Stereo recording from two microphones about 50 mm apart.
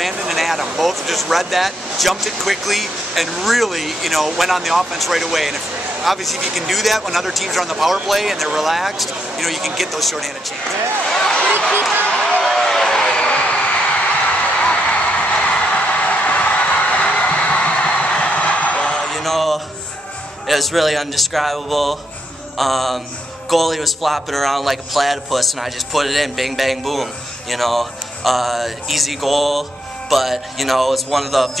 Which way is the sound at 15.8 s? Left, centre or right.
Left.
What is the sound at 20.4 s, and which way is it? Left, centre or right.
A man's voice, centre.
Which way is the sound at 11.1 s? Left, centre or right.
Centre.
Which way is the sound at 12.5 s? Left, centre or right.
Centre.